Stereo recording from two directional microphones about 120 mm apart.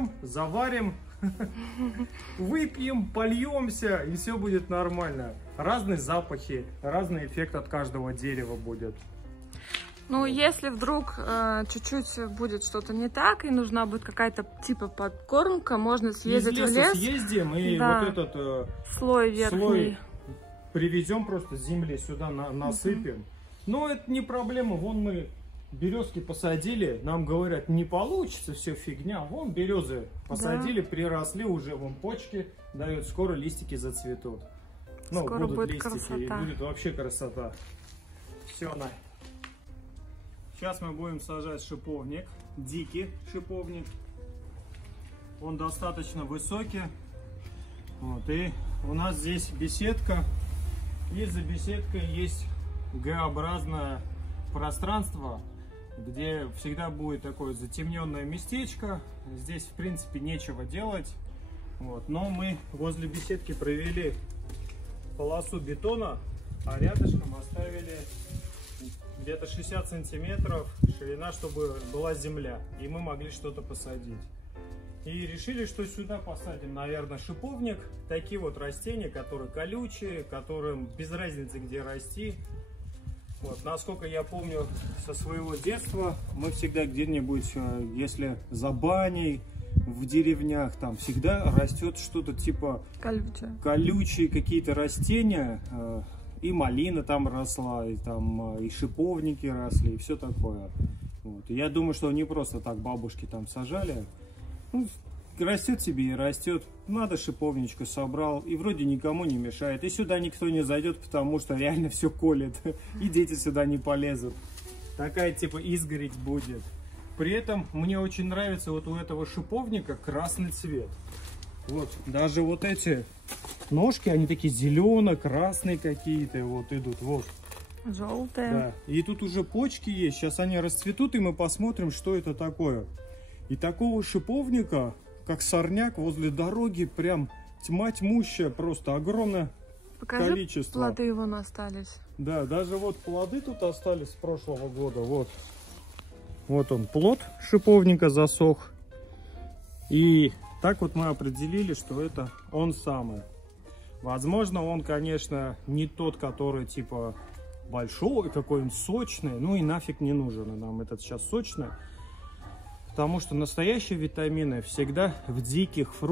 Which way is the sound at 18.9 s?
15° left (ahead or behind).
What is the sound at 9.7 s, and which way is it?
Speech, 10° left (ahead or behind).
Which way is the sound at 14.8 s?
35° left (ahead or behind).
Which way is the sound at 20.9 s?
25° left (ahead or behind).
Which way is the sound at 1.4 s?
5° left (ahead or behind).